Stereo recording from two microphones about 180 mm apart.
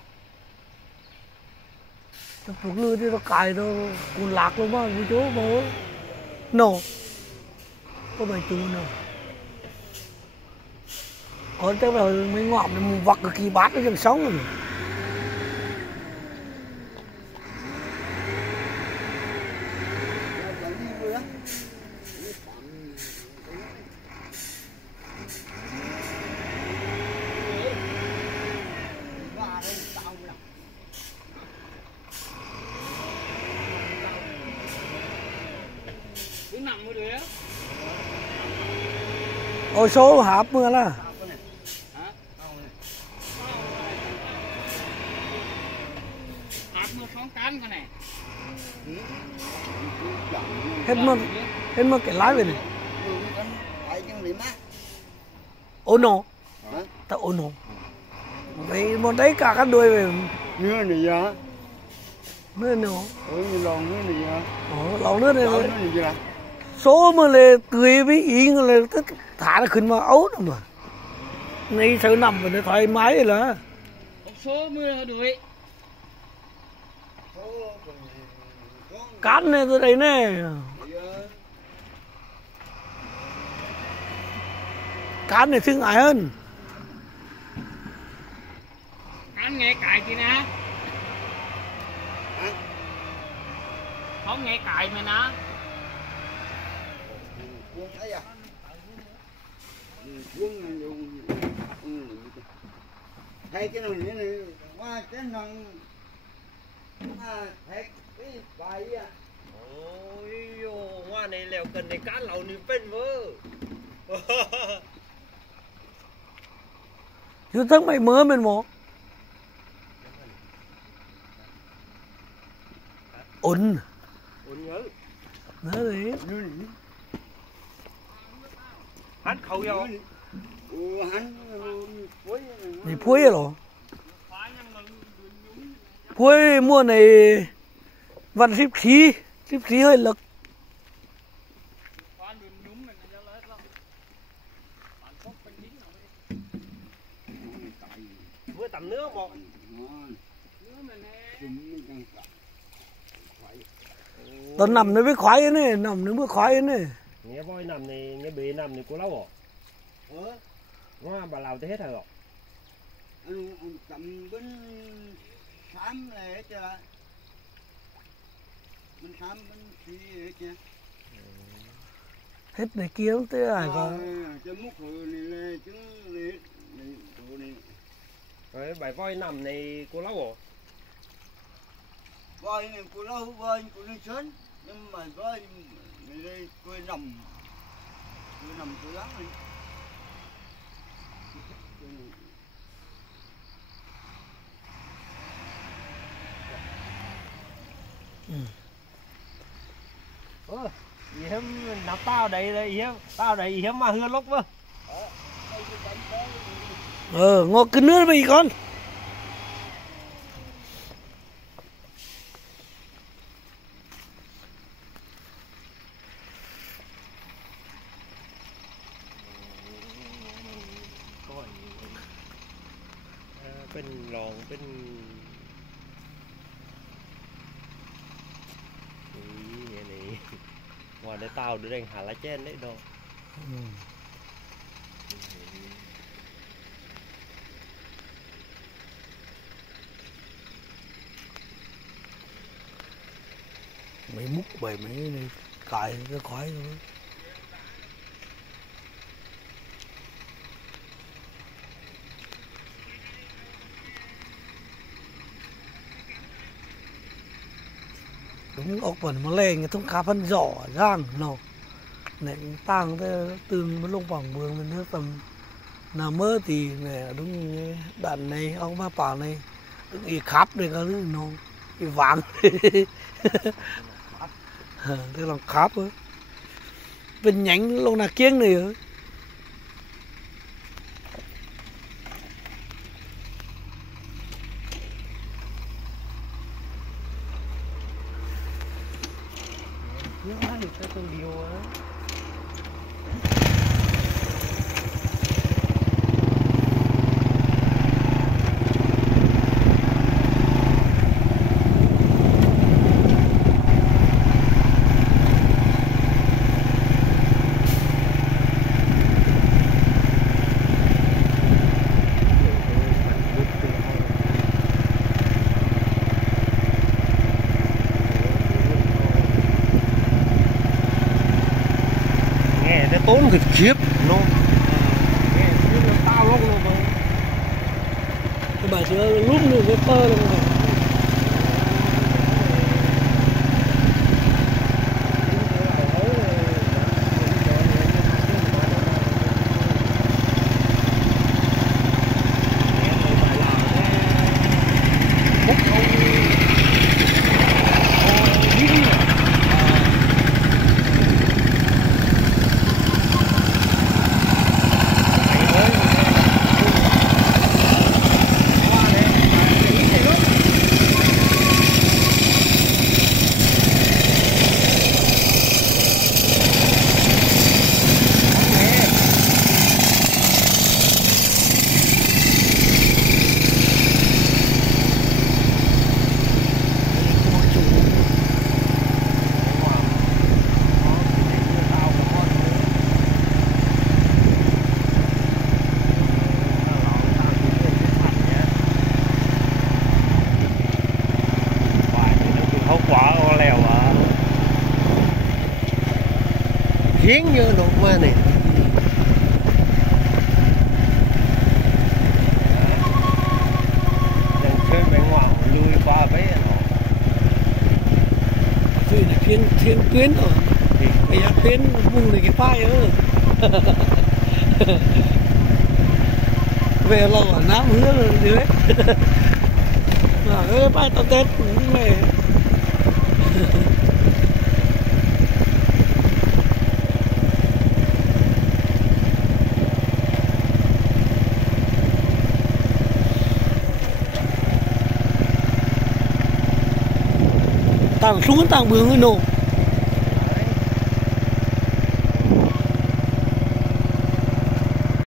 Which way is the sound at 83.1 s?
35° left (ahead or behind).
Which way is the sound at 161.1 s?
55° right (ahead or behind).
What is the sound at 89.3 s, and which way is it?
Speech, 65° right (ahead or behind).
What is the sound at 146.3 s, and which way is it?
Rowboat, 90° right.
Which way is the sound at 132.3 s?
15° right (ahead or behind).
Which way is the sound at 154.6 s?
15° right (ahead or behind).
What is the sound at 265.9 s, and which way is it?
Speech, 15° right (ahead or behind).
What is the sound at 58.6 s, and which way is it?
Speech, 10° right (ahead or behind).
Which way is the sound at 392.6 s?
60° right (ahead or behind).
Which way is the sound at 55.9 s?
25° right (ahead or behind).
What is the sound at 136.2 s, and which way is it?
Speech, 10° right (ahead or behind).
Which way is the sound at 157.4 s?
60° right (ahead or behind).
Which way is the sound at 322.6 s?
75° right (ahead or behind).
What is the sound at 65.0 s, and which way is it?
Speech, 15° right (ahead or behind).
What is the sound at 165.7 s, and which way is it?
Speech, 60° right (ahead or behind).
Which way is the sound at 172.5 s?
15° right (ahead or behind).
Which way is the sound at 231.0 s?
55° right (ahead or behind).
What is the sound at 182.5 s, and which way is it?
Speech, 30° right (ahead or behind).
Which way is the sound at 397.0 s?
65° right (ahead or behind).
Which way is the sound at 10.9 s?
40° left (ahead or behind).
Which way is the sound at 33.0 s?
20° left (ahead or behind).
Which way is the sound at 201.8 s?
25° right (ahead or behind).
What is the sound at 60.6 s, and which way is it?
Speech, 40° right (ahead or behind).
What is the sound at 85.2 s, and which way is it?
Speech, centre (ahead or behind).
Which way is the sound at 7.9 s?
35° left (ahead or behind).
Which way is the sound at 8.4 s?
35° left (ahead or behind).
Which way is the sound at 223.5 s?
55° right (ahead or behind).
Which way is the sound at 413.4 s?
30° right (ahead or behind).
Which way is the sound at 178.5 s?
55° right (ahead or behind).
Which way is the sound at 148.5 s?
35° right (ahead or behind).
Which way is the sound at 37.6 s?
20° left (ahead or behind).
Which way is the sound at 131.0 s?
60° right (ahead or behind).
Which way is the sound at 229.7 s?
50° right (ahead or behind).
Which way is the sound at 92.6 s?
35° left (ahead or behind).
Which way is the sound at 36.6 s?
70° right (ahead or behind).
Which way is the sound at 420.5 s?
30° right (ahead or behind).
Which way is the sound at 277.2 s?
Centre (ahead or behind).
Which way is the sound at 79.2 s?
20° right (ahead or behind).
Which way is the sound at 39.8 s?
15° right (ahead or behind).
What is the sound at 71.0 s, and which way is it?
Vehicle, 25° left (ahead or behind).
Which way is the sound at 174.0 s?
65° right (ahead or behind).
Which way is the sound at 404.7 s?
60° right (ahead or behind).